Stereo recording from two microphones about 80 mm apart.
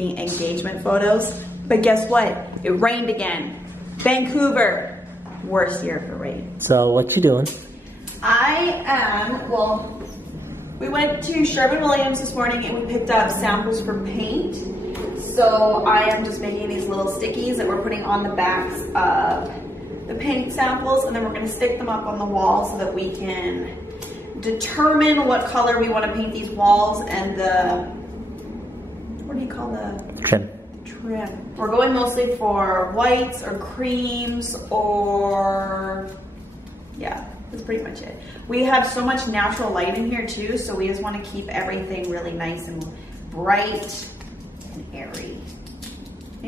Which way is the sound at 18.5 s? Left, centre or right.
Right.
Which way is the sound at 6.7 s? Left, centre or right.
Right.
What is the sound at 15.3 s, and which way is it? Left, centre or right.
Speech, right.